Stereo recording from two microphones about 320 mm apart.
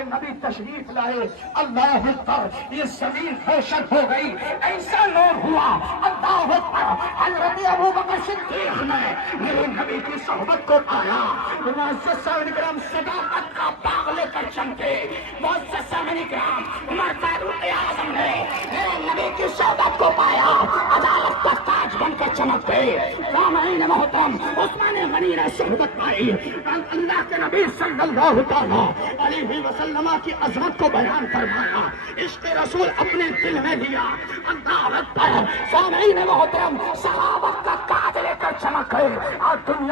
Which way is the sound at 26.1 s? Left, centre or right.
Centre.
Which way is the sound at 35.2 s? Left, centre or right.
Centre.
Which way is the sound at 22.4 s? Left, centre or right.
Centre.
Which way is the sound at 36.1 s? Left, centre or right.
Centre.